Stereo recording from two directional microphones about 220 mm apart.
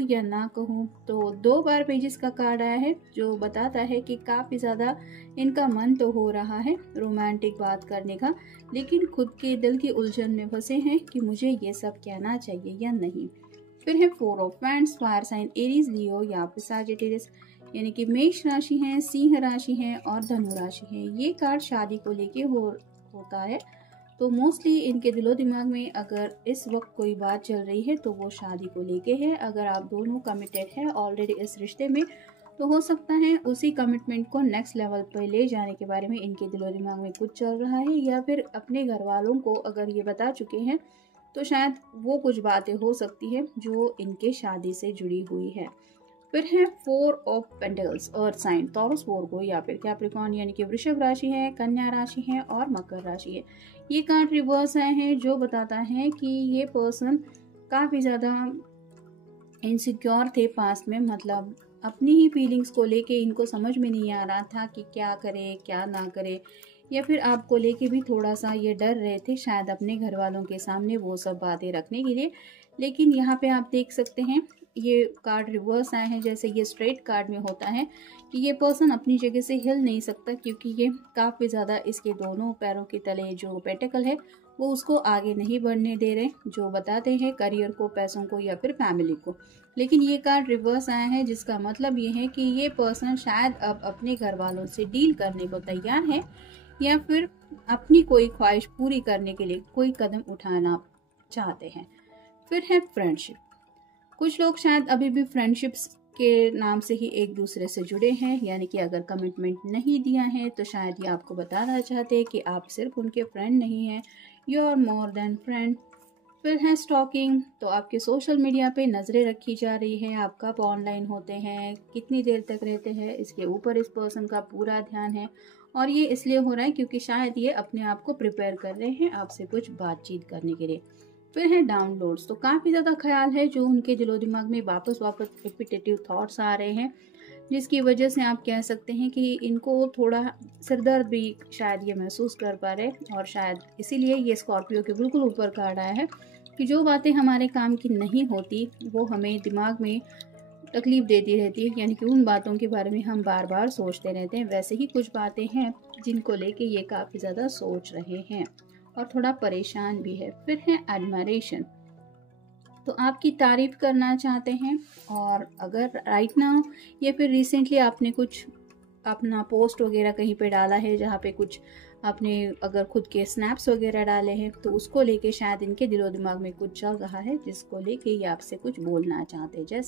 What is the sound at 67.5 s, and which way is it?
Speech, 45° right (ahead or behind).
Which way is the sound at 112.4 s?
40° right (ahead or behind).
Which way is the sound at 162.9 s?
45° right (ahead or behind).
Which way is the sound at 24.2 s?
40° right (ahead or behind).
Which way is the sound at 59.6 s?
40° right (ahead or behind).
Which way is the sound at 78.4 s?
45° right (ahead or behind).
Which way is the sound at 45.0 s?
45° right (ahead or behind).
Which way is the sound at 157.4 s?
45° right (ahead or behind).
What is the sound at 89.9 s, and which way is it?
Speech, 45° right (ahead or behind).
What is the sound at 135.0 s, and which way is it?
A woman's voice, 40° right (ahead or behind).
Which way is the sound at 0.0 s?
45° right (ahead or behind).